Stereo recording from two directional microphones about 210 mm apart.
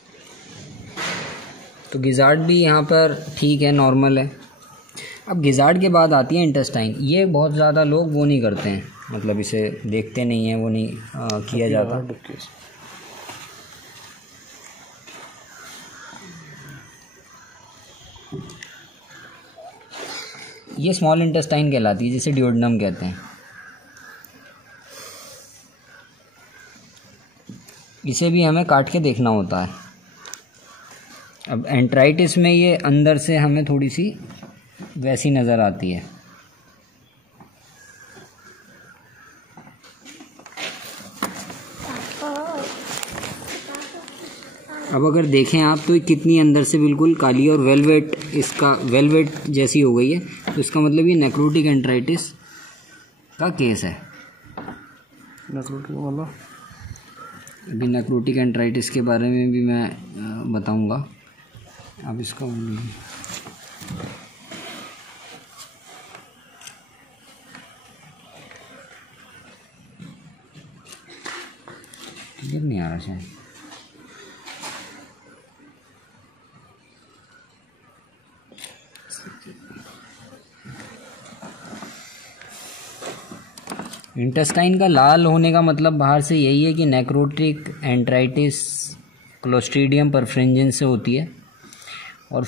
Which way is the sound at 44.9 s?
40° left (ahead or behind).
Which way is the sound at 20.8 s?
30° left (ahead or behind).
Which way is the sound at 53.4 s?
35° left (ahead or behind).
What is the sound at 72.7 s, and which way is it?
Speech, 55° left (ahead or behind).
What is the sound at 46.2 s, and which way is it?
A man's voice, 35° left (ahead or behind).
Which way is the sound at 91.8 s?
55° left (ahead or behind).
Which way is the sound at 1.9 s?
50° left (ahead or behind).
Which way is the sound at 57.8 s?
45° left (ahead or behind).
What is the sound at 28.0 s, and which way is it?
Speech, 25° left (ahead or behind).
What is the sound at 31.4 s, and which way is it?
Speech, 45° left (ahead or behind).